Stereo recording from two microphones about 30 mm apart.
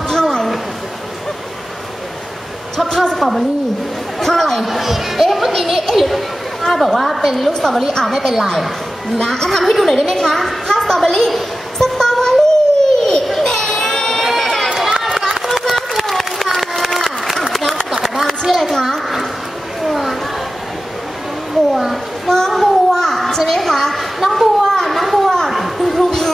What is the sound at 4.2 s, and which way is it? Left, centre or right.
Chatter, centre.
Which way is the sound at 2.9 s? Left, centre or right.
Centre.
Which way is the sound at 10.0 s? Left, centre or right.
Centre.